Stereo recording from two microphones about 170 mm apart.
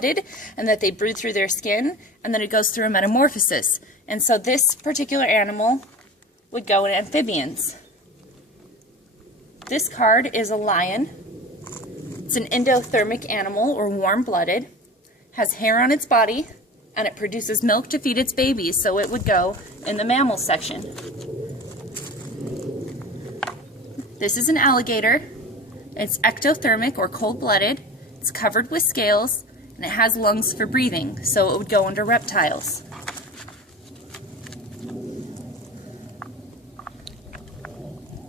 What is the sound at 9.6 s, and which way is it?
A woman's voice, 45° left (ahead or behind).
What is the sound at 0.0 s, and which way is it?
A woman's voice, 55° left (ahead or behind).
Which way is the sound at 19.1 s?
55° left (ahead or behind).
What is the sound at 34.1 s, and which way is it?
Vehicle, centre (ahead or behind).